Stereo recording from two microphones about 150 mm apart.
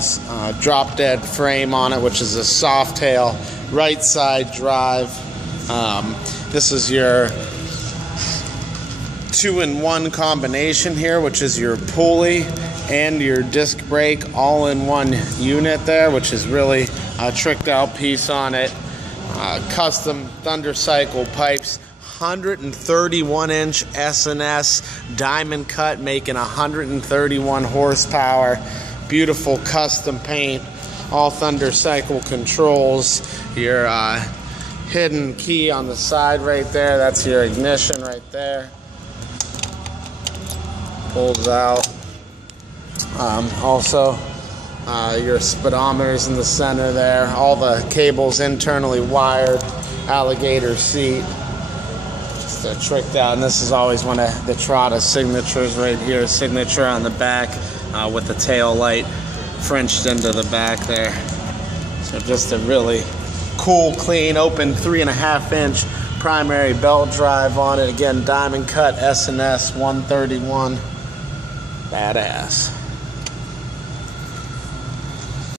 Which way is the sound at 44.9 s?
25° right (ahead or behind).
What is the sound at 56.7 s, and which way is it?
Speech, 5° right (ahead or behind).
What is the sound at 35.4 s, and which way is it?
Speech, 25° right (ahead or behind).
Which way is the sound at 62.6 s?
Centre (ahead or behind).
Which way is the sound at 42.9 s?
15° right (ahead or behind).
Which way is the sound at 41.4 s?
10° right (ahead or behind).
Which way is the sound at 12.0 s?
5° left (ahead or behind).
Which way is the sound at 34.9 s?
10° right (ahead or behind).